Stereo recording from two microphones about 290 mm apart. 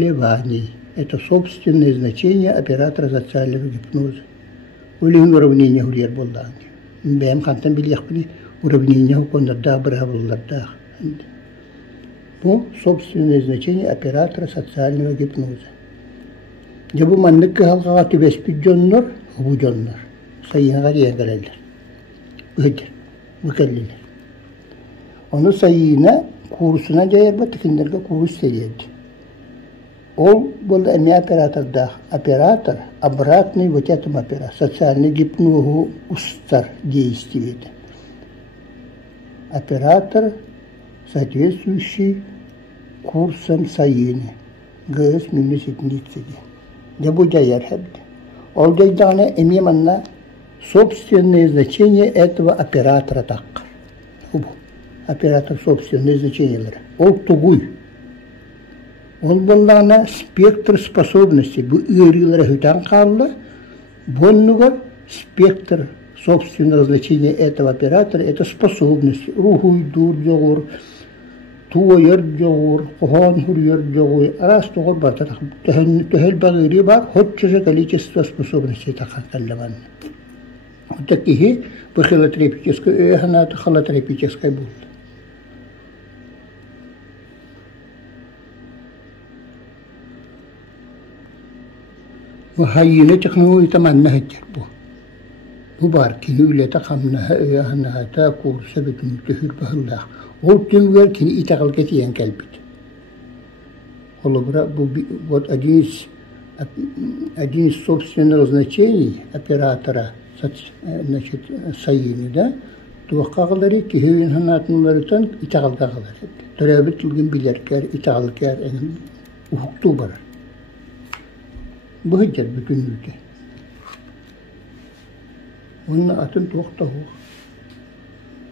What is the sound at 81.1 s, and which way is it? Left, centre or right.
Speech, centre.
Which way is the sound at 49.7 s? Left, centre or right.
Left.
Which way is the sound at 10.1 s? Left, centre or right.
Left.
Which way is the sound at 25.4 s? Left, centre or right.
Centre.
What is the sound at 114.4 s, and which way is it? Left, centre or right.
Speech, left.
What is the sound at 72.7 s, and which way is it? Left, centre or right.
Speech, left.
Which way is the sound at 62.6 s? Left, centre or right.
Left.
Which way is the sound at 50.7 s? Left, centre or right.
Centre.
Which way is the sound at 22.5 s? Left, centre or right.
Centre.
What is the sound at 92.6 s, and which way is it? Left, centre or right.
Speech, left.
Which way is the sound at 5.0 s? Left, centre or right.
Centre.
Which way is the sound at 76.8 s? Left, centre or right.
Left.